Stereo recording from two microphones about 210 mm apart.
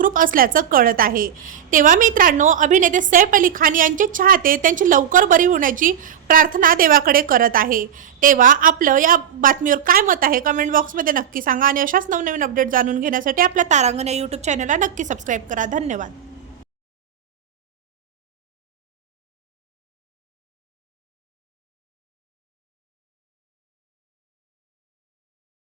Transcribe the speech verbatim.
सुखरूप असल्याचं कळत आहे। तेव्हा मित्रांनो, अभिनेते सैफ अली खान यांचे चाहते त्यांची लवकर बरी होण्याची प्रार्थना देवाकडे करत आहे। तेव्हा आपलं या बातमीवर काय मत आहे कमेंट बॉक्समध्ये नक्की सांगा आणि अशाच नवनवीन अपडेट जाणून घेण्यासाठी आपल्या तारांगण या यूट्यूब चॅनलला नक्की सबस्क्राईब करा। धन्यवाद।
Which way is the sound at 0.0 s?
40° right (ahead or behind).